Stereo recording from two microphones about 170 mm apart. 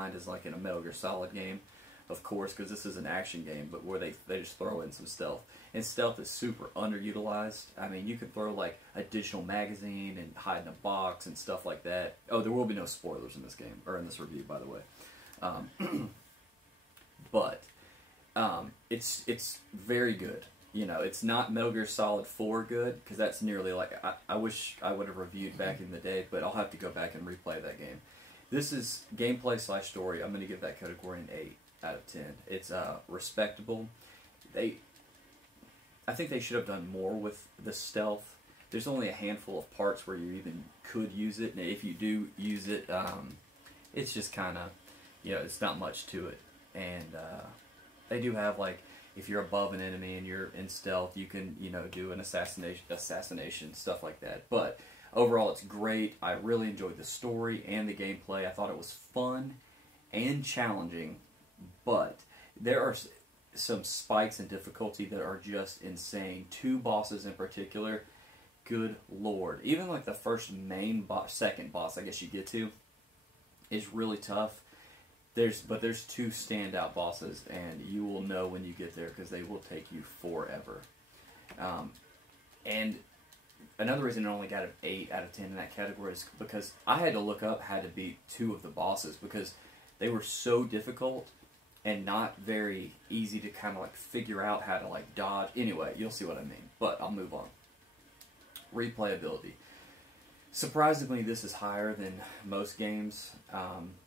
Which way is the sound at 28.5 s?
15° right (ahead or behind).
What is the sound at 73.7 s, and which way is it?
Speech, 15° right (ahead or behind).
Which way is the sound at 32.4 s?
15° right (ahead or behind).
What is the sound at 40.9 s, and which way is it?
Speech, 15° right (ahead or behind).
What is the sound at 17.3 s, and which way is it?
Speech, 15° right (ahead or behind).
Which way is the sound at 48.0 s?
10° right (ahead or behind).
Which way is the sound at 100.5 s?
15° right (ahead or behind).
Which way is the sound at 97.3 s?
15° right (ahead or behind).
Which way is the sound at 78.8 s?
15° right (ahead or behind).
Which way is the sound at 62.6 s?
15° right (ahead or behind).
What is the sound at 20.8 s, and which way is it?
Speech, 15° right (ahead or behind).